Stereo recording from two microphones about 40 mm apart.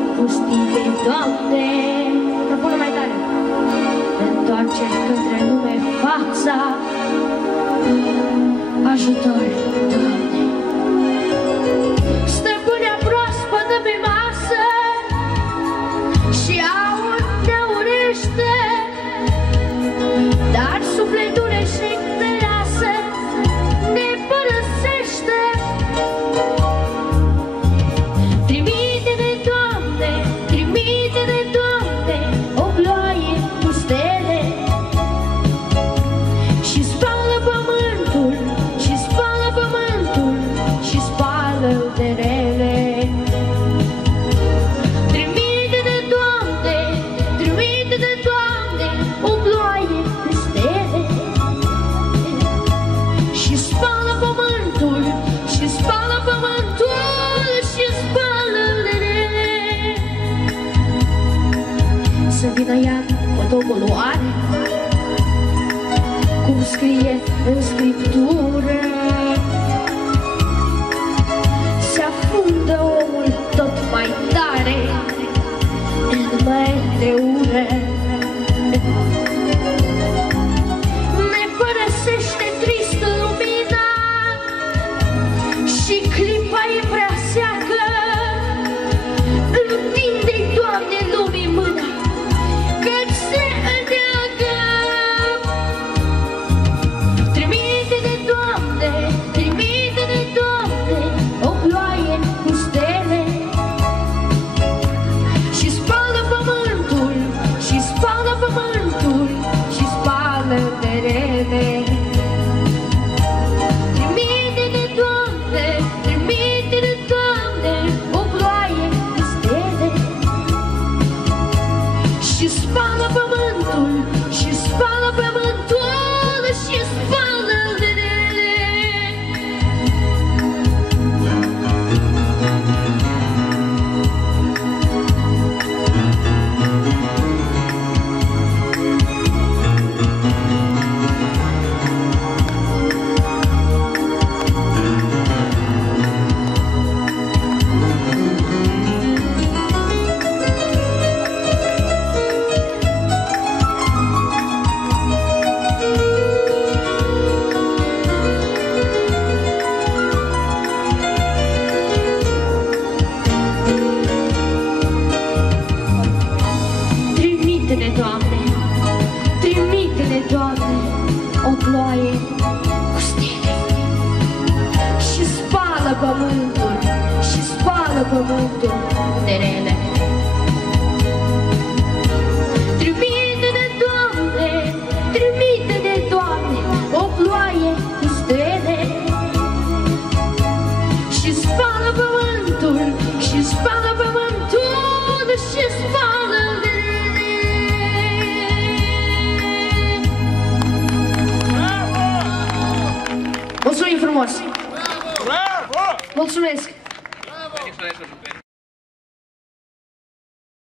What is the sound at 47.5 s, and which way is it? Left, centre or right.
Music, centre.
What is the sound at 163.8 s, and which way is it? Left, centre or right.
Music, left.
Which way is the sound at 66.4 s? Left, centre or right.
Centre.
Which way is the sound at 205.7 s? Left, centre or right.
Left.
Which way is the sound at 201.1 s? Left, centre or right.
Centre.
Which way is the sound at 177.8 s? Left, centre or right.
Centre.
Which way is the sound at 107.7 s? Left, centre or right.
Centre.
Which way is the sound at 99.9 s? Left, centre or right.
Centre.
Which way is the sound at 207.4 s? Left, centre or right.
Left.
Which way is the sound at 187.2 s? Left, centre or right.
Centre.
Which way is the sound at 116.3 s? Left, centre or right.
Centre.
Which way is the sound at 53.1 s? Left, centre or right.
Centre.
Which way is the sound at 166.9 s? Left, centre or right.
Centre.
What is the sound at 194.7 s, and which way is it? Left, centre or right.
Music, centre.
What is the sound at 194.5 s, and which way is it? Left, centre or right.
Music, centre.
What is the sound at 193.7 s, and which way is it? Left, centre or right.
Music, centre.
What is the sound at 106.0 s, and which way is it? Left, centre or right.
Music, centre.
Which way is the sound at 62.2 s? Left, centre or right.
Left.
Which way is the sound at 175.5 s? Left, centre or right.
Centre.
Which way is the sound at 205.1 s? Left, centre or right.
Left.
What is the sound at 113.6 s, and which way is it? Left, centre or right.
Music, centre.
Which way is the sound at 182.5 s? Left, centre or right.
Centre.